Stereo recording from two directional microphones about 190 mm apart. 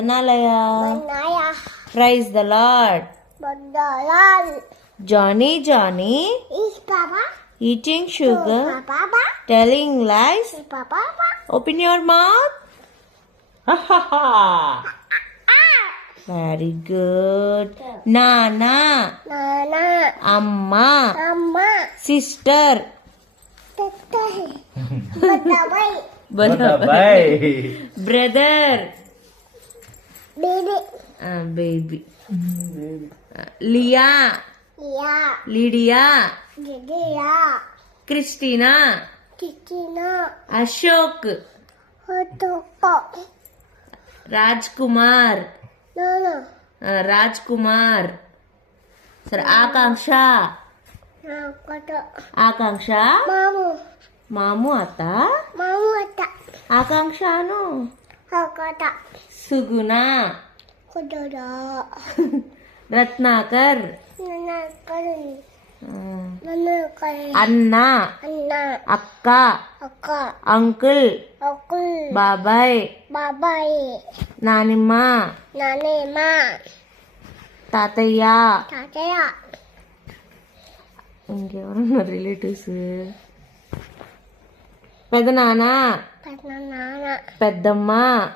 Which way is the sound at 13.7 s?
30° right (ahead or behind).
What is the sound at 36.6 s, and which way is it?
A child's voice, 30° right (ahead or behind).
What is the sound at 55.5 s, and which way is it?
A child's voice, 25° right (ahead or behind).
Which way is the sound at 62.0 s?
35° left (ahead or behind).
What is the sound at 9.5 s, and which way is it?
Speech, 35° left (ahead or behind).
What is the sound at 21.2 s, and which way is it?
Speech, 25° right (ahead or behind).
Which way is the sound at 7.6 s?
35° left (ahead or behind).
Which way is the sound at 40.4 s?
45° left (ahead or behind).